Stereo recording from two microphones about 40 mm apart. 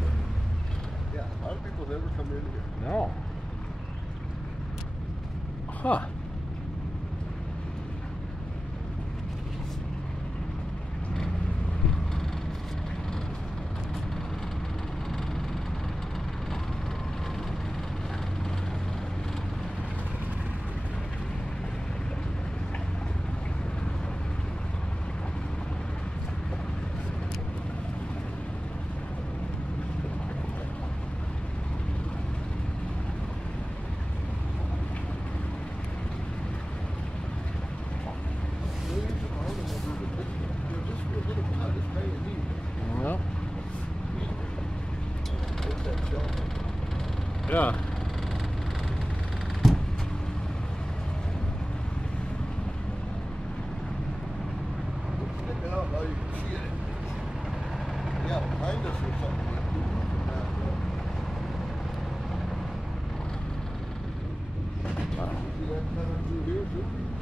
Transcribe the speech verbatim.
Yeah, a lot of people never come in here. No. Huh. Yeah. Stick it out now you can see it. Yeah, behind us or something. Wow. See that coming through here too?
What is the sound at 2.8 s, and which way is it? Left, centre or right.
Speech, left.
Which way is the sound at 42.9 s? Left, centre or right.
Left.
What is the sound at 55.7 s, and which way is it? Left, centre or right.
Vehicle, right.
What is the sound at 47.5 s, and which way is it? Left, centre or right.
Speech, left.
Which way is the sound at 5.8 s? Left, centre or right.
Left.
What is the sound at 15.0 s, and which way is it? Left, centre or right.
Vehicle, centre.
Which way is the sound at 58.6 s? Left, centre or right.
Left.